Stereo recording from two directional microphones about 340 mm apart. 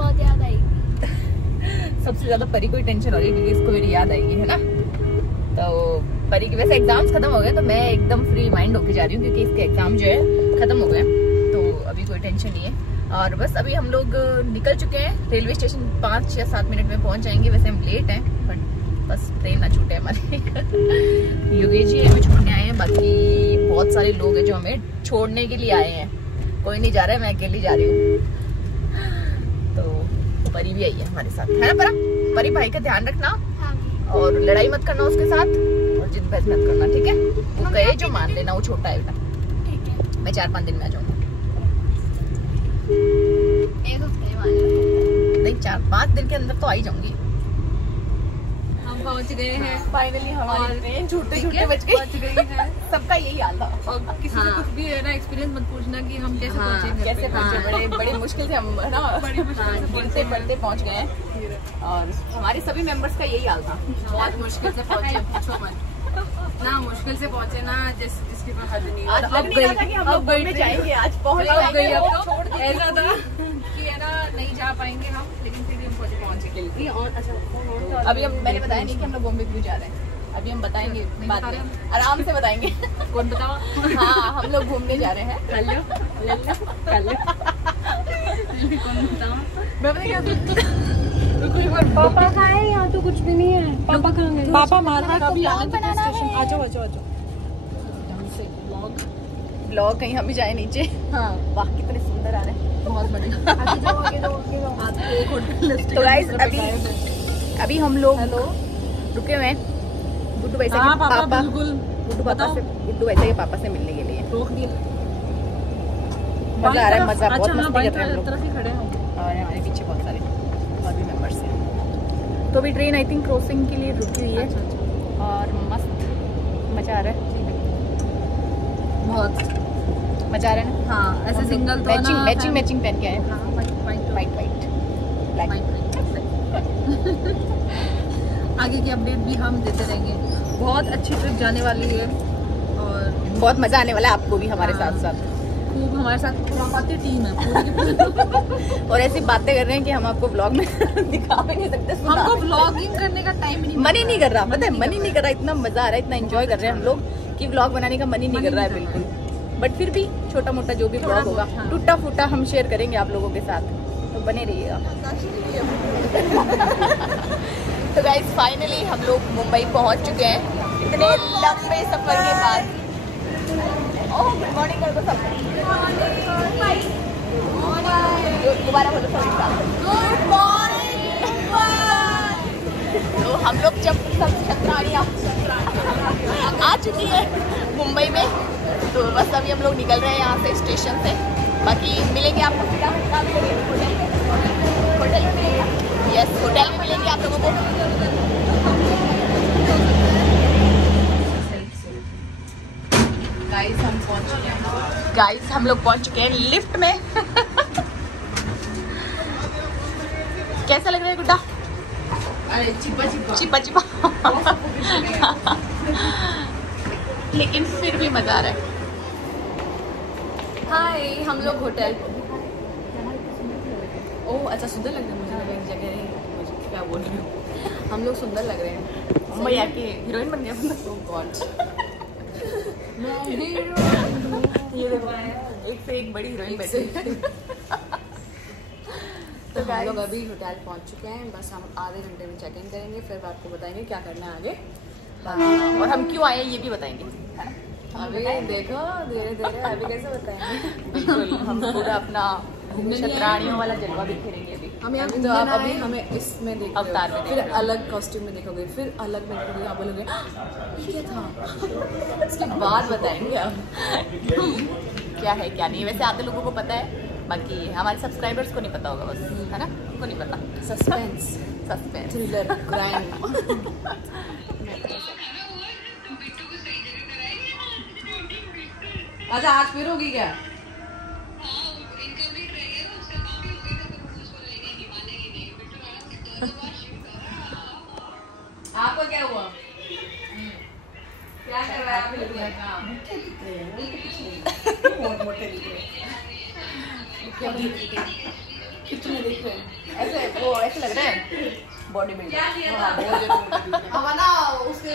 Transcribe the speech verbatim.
बहुत याद आएगी। सबसे ज्यादा परी को ही टेंशन हो रही है क्योंकि इसको मेरी याद आएगी, है ना। तो परी के वैसे एग्जाम्स खत्म हो गए तो मैं एकदम फ्री माइंड होके जा रही हूँ क्योंकि इसके एग्जाम जो है खत्म हो गए, तो अभी कोई टेंशन नहीं है। और बस अभी हम लोग निकल चुके हैं रेलवे स्टेशन, पाँच या सात मिनट में पहुंच जाएंगे। वैसे हम लेट हैं बट बस ट्रेन ना छूटे हमारी। योगेश जी हमें छोड़ने आए हैं, बाकी बहुत सारे लोग हैं जो हमें छोड़ने के लिए आए हैं। कोई नहीं जा रहा है, मैं अकेली जा रही हूँ। तो परी भी आई है हमारे साथ, है ना परा? परी भाई का ध्यान रखना और लड़ाई मत करना उसके साथ और जिद बहस मत करना, ठीक है? वो कहे जो मान लेना, वो छोटा है बेटा। मैं चार पाँच दिन में आ जाऊंगा। एक हफ्ते नहीं, चार पाँच दिन के अंदर तो आ ही जाऊंगी। हम पहुंच गए हैं फाइनली, हमारी ट्रेन छूटते छूटते बच गई पहुंच गई है। सबका यही हाल था। और किसी हाँ। से कुछ भी है ना एक्सपीरियंस मत पूछना कि हम कैसे हाँ, पहुंचे कैसे पहुंचे हाँ। बड़े बड़ी मुश्किल से हम है ना बड़ी मुश्किल से गिरते पड़ते पहुंच गए हैं। और हमारे सभी मेंबर्स का यही हाल था, बहुत मुश्किल से पहुंचे। ना मुश्किल से पहुंचे ना, जैसे जिसकी कोई हद नहीं। आज अब गई था कि हम लोग गई जाएंगे, आज पहुंच गई। अब तो ऐसा था कि है ना नहीं जा पाएंगे हम, लेकिन फिर हम पहुंचे जल्दी। और अच्छा अभी हम मैंने बताया नहीं कि हम लोग बॉम्बे क्यों जा रहे हैं, अभी हम बताएंगे बाद में, आराम से बताएंगे। कौन बताओ? हाँ हम लोग घूमने जा रहे हैं। कल कल कौन बताओ? मैं पता क्या पापा कहाँ है? यहाँ तो कुछ भी नहीं है। पापा कहाँ गए? पापा मारना कभी आना तो स्टेशन। आ जाओ आ जाओ आ जाओ। ढंग से ब्लॉग ब्लॉग कहीं हम ही जाए नीचे। हाँ वाह कितने सुंदर आ रहे हैं, बहुत बढ़िया। आगे जाओ आगे जाओ आगे जाओ। तो गाइस अभी अभी हम लोग रुके हुए हैं गुड्डू भाई से पापा बिल्कुल गुड्डू पापा से गुड्डू भाई के पापा से मिलने के लिए। रोक दिया, मजा आ रहा है, मजा बहुत मस्ती कर रहे हैं हम लोग। और हमारे पीछे बहुत सारे और भी मेंबर्स हैं। तो अभी ट्रेन आई थिंक क्रॉसिंग के लिए रुकी हुई है और मस्त मजा आ रहा है, बहुत मजा आ रहा है ना। हाँ ऐसे सिंगल तो मैचिंग ना मैचिंग मैचिंग पहन के आए। हाँ वाइट वाइट वाइट आगे की अपडेट भी हम देते रहेंगे। बहुत अच्छी ट्रिप जाने वाली है और बहुत मजा आने वाला है आपको भी हमारे साथ साथ। खूब हमारे साथ खुराफाती टीम है पूरी की पूरी। और ऐसी बातें कर रहे हैं कि हम आपको व्लॉग में दिखा भी नहीं सकते। हमको व्लॉगिंग करने का टाइम नहीं, मन ही नहीं कर रहा, पता है मन ही नहीं कर रहा। इतना मजा आ रहा है, इतना एंजॉय कर रहे हैं हम लोग कि व्लॉग बनाने का मन ही नहीं कर रहा है बिल्कुल। बट फिर भी छोटा मोटा जो भी व्लॉग होगा टूटा फूटा हम शेयर करेंगे आप लोगों के साथ, तो बने रहिएगा। तो गाइस फाइनली हम लोग मुंबई पहुंच चुके हैं इतने लंबे सफर के बाद। ओह गुड मॉर्निंग कर दो सब। दोबारा बोलो सब। Good morning. तो हम लोग जब सब छतरानियाँ आ चुकी है मुंबई में, तो बस अभी हम लोग निकल रहे हैं यहाँ से स्टेशन से। बाकी मिलेंगे आपको होटल होटल में मिलेंगे। यस होटल में मिलेंगे आप लोगों को। गाइस हम पहुंच चुके हैं गाइस हम लोग पहुंच चुके हैं लिफ्ट में। कैसा लग रहा है गुड्डा? अरे चिपा चिपा चिपा चिपा लेकिन फिर भी मजा आ रहा है। हाय हम लोग होटल। ओह अच्छा सुंदर लग रहा है। मुझे लगा एक जगह है, क्या बोल रही हूँ। हम लोग सुंदर लग रहे हैं। भैया के हीरोइन बन गया बंदा। ओह गॉड ये देखो एक से एक बड़ी हीरोइन बैठी है। तो हम लोग अभी होटल पहुंच चुके हैं। बस हम आधे घंटे में चेक इन करेंगे, फिर आपको बताएंगे क्या करना है आगे और हम क्यों आए ये भी बताएंगे। अभी देखो धीरे धीरे अभी कैसे बताएंगे। बिल्कुल हम पूरा अपना शतरानियों वाला जलवा भी खेलेंगे अभी। हम यहाँ तो आप अभी हमें इसमें देखो अवतार में, फिर अलग कॉस्ट्यूम में देखोगे, फिर अलग में देखोगे, आप बोलोगे ये क्या था। इसके बाद बताएंगे अब क्या है क्या नहीं। वैसे आधे लोगों को पता है, बाकी हमारे सब्सक्राइबर्स को नहीं पता होगा बस, है ना? उनको नहीं पता। Suspense suspense thriller crime. अच्छा आज फिर होगी क्या? आपको क्या हुआ? क्या कर रहा है आप? मोटे दिख रहे हैं। कितने दिख रहे हैं? ऐसे वो ऐसे लग रहा है बॉडी बिल्डर।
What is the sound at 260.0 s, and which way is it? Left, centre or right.
A man's voice, centre.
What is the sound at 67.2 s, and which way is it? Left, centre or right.
Speech, centre.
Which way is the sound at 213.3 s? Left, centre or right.
Centre.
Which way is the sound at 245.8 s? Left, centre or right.
Centre.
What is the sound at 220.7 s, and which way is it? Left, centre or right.
A woman's voice, centre.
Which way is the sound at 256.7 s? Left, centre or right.
Centre.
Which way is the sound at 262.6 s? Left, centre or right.
Centre.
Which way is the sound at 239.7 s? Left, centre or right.
Centre.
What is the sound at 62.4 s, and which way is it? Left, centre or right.
A woman's voice, centre.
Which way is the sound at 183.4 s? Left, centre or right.
Centre.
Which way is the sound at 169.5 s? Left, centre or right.
Centre.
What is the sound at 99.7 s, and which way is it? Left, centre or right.
A woman's voice, centre.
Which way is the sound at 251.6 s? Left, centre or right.
Centre.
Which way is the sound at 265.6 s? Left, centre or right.
Centre.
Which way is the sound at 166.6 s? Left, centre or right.
Centre.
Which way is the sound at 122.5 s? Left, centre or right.
Centre.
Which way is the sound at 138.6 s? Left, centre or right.
Centre.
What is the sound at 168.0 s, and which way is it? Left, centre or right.
Speech, centre.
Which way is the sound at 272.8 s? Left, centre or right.
Centre.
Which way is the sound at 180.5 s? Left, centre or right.
Centre.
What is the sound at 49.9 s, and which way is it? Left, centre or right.
A woman's voice, centre.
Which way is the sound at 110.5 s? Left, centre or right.
Centre.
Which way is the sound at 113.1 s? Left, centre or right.
Centre.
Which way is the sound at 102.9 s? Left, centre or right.
Centre.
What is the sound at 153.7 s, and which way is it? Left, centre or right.
Speech, centre.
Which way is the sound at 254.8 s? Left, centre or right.
Centre.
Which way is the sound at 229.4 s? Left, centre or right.
Centre.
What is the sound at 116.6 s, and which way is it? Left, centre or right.
A woman's voice, centre.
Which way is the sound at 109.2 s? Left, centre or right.
Centre.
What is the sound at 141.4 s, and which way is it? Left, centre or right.
A woman's voice, centre.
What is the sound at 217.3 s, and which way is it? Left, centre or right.
Speech, centre.